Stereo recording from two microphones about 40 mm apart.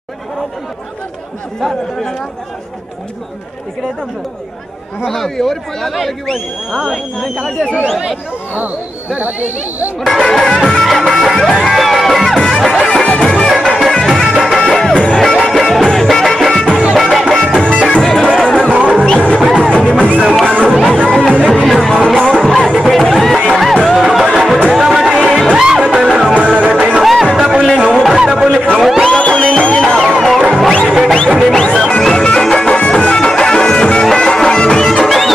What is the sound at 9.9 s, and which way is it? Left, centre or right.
Speech, centre.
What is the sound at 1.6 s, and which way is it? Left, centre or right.
Speech, centre.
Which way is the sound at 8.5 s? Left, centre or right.
Right.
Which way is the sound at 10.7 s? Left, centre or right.
Centre.